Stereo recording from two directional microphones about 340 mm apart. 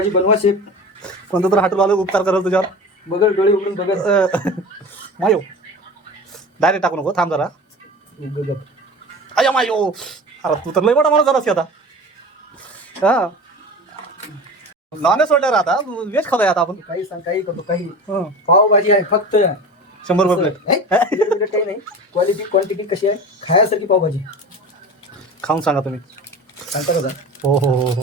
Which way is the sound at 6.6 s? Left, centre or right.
Centre.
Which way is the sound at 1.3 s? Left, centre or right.
Centre.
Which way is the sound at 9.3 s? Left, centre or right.
Centre.